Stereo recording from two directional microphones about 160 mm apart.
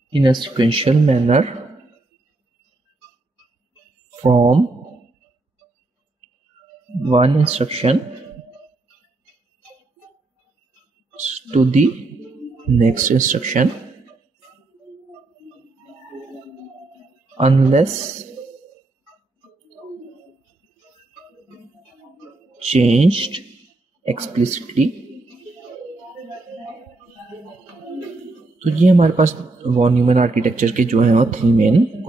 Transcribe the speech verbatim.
in a sequential manner from one instruction to the next instruction unless changed explicitly। तो ये हमारे पास von Neumann architecture के जो है थ्री मेन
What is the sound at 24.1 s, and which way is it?
Speech, 40° right (ahead or behind).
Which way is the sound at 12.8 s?
55° right (ahead or behind).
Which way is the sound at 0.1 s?
30° right (ahead or behind).